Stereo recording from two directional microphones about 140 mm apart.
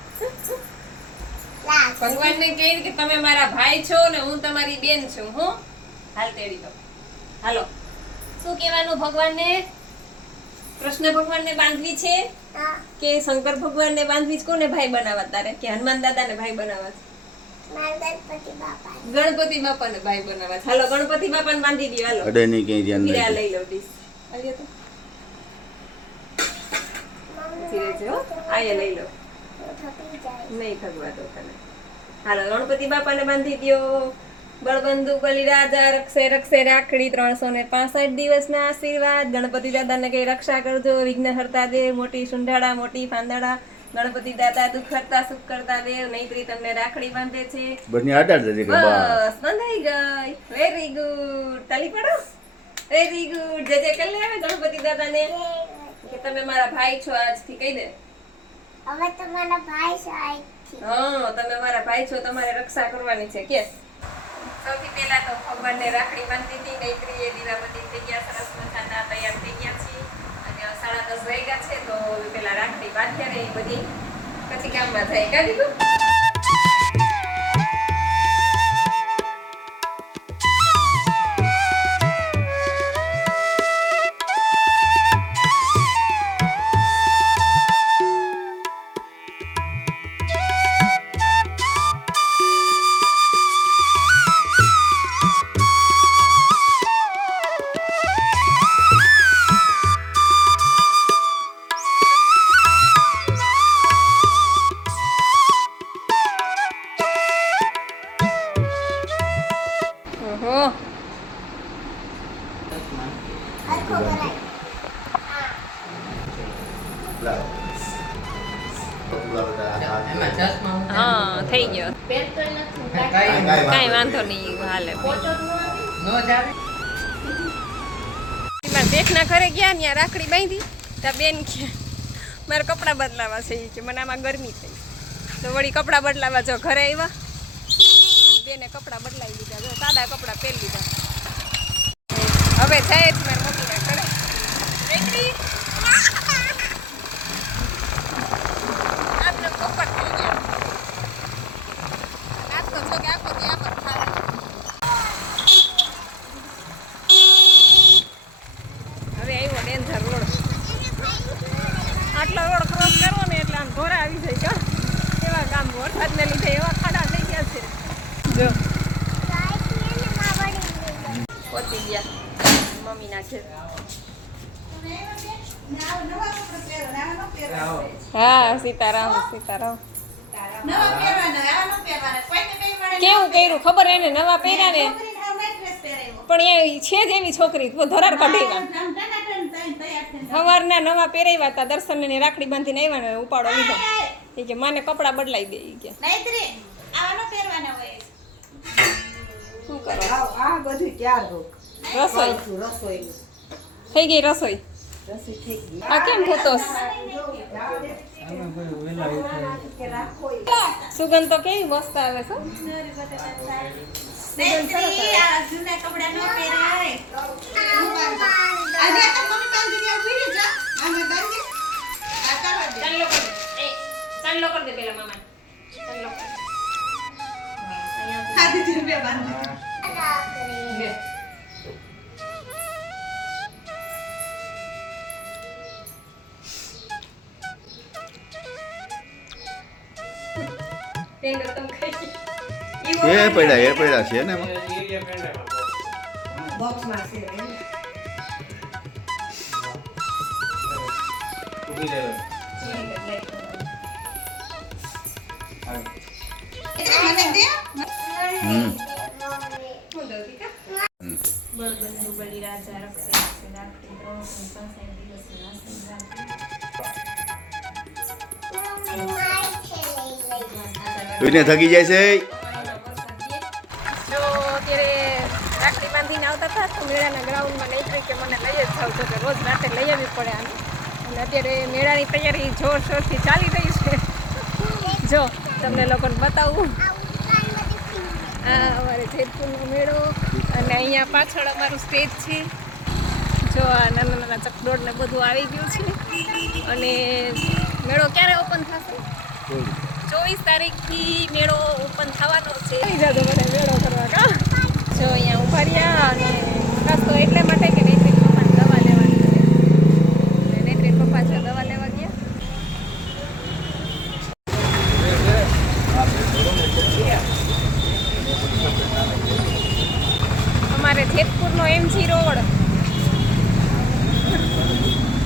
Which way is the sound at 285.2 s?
55° left (ahead or behind).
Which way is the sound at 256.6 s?
Centre (ahead or behind).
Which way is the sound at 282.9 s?
15° right (ahead or behind).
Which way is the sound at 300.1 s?
75° left (ahead or behind).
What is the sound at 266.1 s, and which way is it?
Music, centre (ahead or behind).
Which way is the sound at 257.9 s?
Centre (ahead or behind).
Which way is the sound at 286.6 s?
90° left.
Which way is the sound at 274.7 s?
15° right (ahead or behind).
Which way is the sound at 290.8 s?
70° right (ahead or behind).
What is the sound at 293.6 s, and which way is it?
Speech, 50° left (ahead or behind).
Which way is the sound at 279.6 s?
20° right (ahead or behind).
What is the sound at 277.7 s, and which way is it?
Vehicle, 25° right (ahead or behind).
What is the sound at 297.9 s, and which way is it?
Speech, 90° left.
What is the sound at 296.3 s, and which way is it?
Speech, 60° left (ahead or behind).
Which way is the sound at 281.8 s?
15° right (ahead or behind).